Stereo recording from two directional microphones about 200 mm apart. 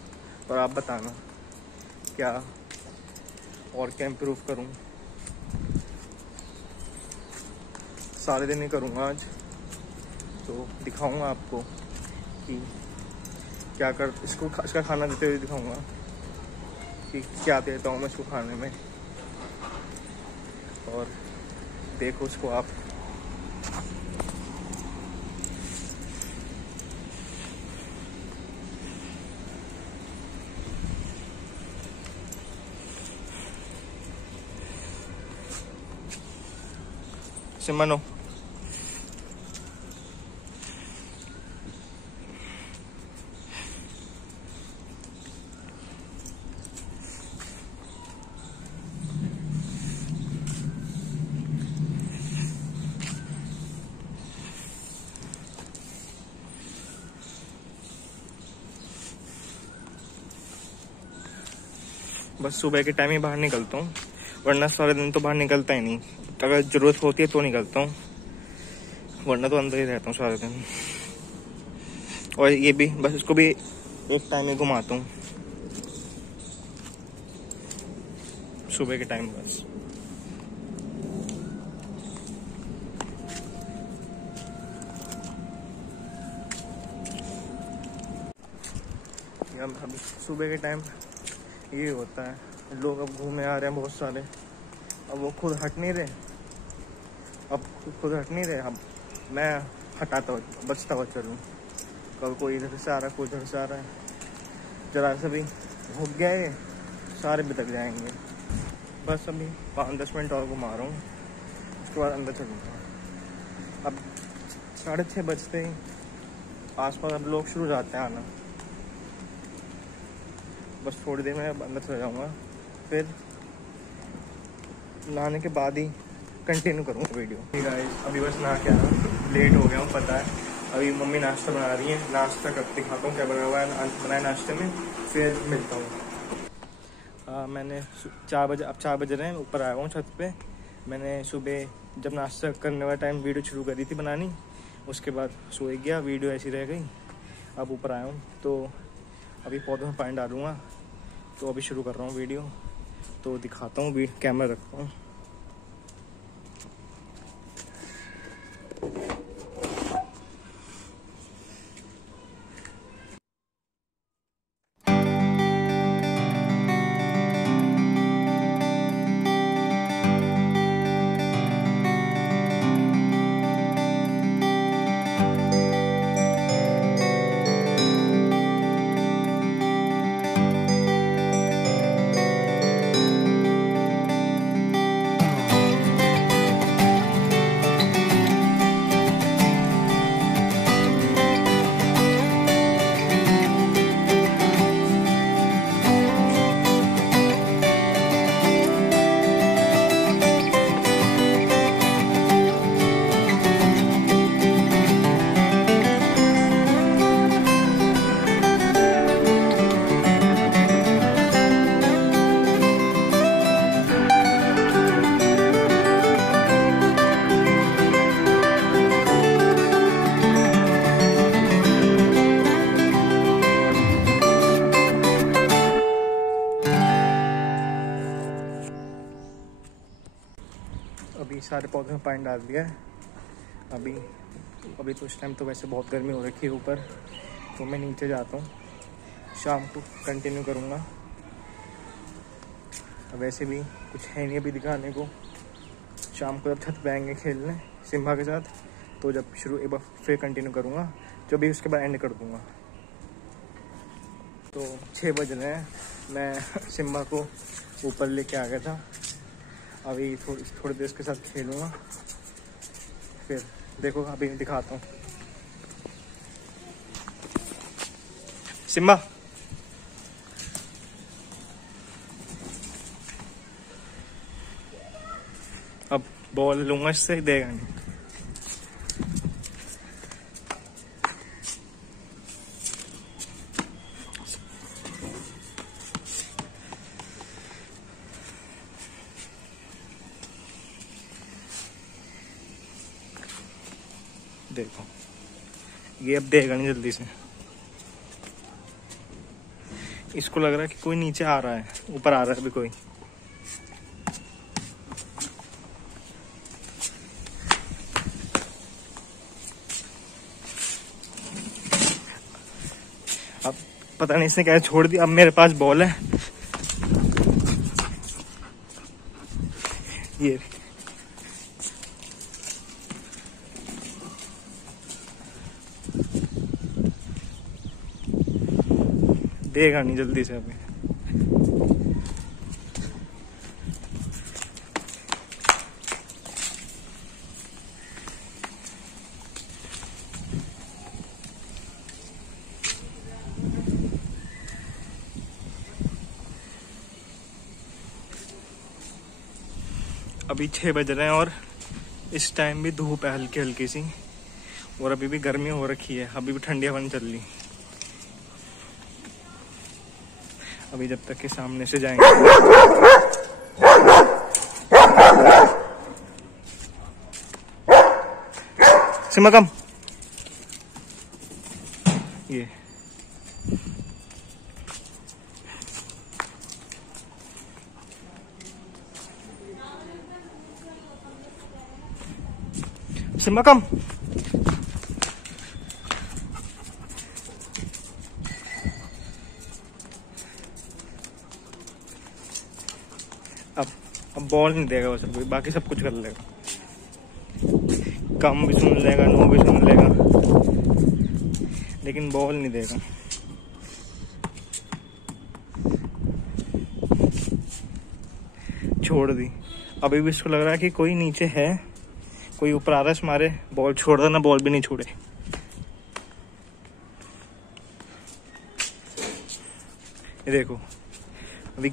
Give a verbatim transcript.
और आप बताना क्या और क्या इम्प्रूव करूँ। सारे दिन ही करूँगा आज, तो दिखाऊँगा आपको कि क्या कर इसको खा, इसका खाना देते हुए दिखाऊँगा कि क्या देता हूँ मैं इसको खाने में। और देखो उसको आप, सिमनो बस सुबह के टाइम ही बाहर निकलता हूँ, वरना सारे दिन तो बाहर निकलता ही नहीं। अगर जरूरत होती है तो निकलता हूँ, वरना तो अंदर ही रहता हूँ सारे दिन। और ये भी बस इसको भी एक टाइम ही घुमाता हूँ, सुबह के टाइम बस। अभी सुबह के टाइम ये होता है, लोग अब घूमे आ रहे हैं बहुत सारे, अब वो खुद हट नहीं रहे, अब खुद हट नहीं रहे, अब मैं हटाता हुआ बचता हुआ चलूँ। कल कोई इधर से आ रहा है, कोई इधर से आ रहा है, जरा से भी भूख गया ये सारे बितक जाएंगे। बस अभी पाँच दस मिनट और घुमा रहा हूँ, उसके बाद अंदर चलूँगा। अब साढ़े छः बजते ही आसपास अब लोग शुरू हो जाते हैं आना। बस थोड़ी देर में अंदर चला जाऊँगा, फिर नहाने के बाद ही कंटिन्यू करूँगा वीडियो। ठीक है, अभी बस नहा के आना, लेट हो गया हूँ पता है। अभी मम्मी नाश्ता बना रही है, नाश्ता कर दिखाता हूँ क्या बना हुआ है बनाए नाश्ते में, फिर मिलता हूँ। मैंने चार बजे अब चार बज रहे हैं, ऊपर आया हूँ छत पे। मैंने सुबह जब नाश्ता करने वाला टाइम वीडियो शुरू करी थी बनानी, उसके बाद सो गया, वीडियो ऐसी रह गई। अब ऊपर आया हूँ तो अभी पौधों में पानी डालूँगा, तो अभी शुरू कर रहा हूँ वीडियो, तो दिखाता हूँ, कैमरा रखता हूँ। अभी सारे पौधों में पानी डाल दिया है। अभी अभी तो इस टाइम तो वैसे बहुत गर्मी हो रखी है ऊपर, तो मैं नीचे जाता हूँ, शाम को कंटिन्यू करूँगा। वैसे भी कुछ है नहीं अभी दिखाने को। शाम को जब छत पे आएंगे खेलने सिम्बा के साथ, तो जब शुरू एक बार फिर कंटिन्यू करूँगा, जो भी उसके बाद एंड कर दूँगा। तो छः बज रहे हैं, मैं सिम्बा को ऊपर लेके आ गया था। अभी थोड़ी थोड़ी देर उसके साथ खेलूँगा, फिर देखो अभी दिखाता हूँ। सिम्बा अब बॉल लूँगा इससे, देगा नहीं। देखो ये अब देगा नहीं जल्दी से। इसको लग रहा है कि कोई नीचे आ रहा है, ऊपर आ रहा है अभी कोई। अब पता नहीं इसने क्या छोड़ दिया। अब मेरे पास बॉल है, ये देगा नहीं जल्दी से अभी। अभी छः बज रहे हैं और इस टाइम भी धूप है हल्की हल्की सी, और अभी भी गर्मी हो रखी है, अभी भी ठंडी हवा नहीं चल रही। अभी जब तक के सामने से जाएंगे सिम्बा कम, ये सिम्बा कम। अब अब बॉल नहीं देगा वो सब, बाकी सब कुछ कर लेगा। कम भी सुन लेगा, नो भी सुन लेगा, लेकिन बॉल नहीं देगा। छोड़ दी। अभी भी इसको लग रहा है कि कोई नीचे है, कोई ऊपर आ रहा है, मारे बॉल छोड़ देना, बॉल भी नहीं छोड़े। ये देखो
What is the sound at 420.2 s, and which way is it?
Speech, 10° right (ahead or behind).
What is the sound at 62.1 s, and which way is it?
Speech, 15° right (ahead or behind).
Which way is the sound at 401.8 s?
5° right (ahead or behind).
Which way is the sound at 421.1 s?
10° right (ahead or behind).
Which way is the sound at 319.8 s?
5° right (ahead or behind).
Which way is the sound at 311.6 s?
15° right (ahead or behind).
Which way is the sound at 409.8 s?
10° right (ahead or behind).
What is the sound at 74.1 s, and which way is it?
Speech, 20° right (ahead or behind).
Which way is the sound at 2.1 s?
15° right (ahead or behind).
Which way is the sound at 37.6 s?
Centre (ahead or behind).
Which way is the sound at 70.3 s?
5° right (ahead or behind).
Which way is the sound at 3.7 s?
15° right (ahead or behind).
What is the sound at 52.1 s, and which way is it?
Vehicle, 10° right (ahead or behind).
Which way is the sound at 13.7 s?
15° right (ahead or behind).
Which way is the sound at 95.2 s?
15° right (ahead or behind).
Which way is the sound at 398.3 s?
5° right (ahead or behind).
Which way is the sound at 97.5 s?
15° right (ahead or behind).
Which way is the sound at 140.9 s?
Centre (ahead or behind).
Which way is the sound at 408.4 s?
10° right (ahead or behind).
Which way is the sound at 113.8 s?
15° right (ahead or behind).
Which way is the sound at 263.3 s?
15° right (ahead or behind).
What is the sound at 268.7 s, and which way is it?
Speech, 5° right (ahead or behind).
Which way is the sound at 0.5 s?
15° right (ahead or behind).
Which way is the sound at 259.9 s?
15° right (ahead or behind).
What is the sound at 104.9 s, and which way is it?
Speech, 15° right (ahead or behind).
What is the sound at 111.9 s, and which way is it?
Speech, 15° right (ahead or behind).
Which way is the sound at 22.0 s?
15° right (ahead or behind).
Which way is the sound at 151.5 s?
Centre (ahead or behind).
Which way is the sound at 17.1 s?
15° right (ahead or behind).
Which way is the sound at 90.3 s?
15° right (ahead or behind).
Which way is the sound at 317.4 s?
15° right (ahead or behind).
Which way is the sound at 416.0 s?
Centre (ahead or behind).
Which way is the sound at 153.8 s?
50° left (ahead or behind).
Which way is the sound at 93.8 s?
20° right (ahead or behind).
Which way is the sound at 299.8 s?
5° right (ahead or behind).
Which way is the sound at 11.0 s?
15° right (ahead or behind).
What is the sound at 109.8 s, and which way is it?
Speech, 10° right (ahead or behind).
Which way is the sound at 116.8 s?
15° right (ahead or behind).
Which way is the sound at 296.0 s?
5° right (ahead or behind).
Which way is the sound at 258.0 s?
15° right (ahead or behind).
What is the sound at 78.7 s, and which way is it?
Speech, 10° right (ahead or behind).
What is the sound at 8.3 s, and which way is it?
Speech, 15° right (ahead or behind).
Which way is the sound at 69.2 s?
5° right (ahead or behind).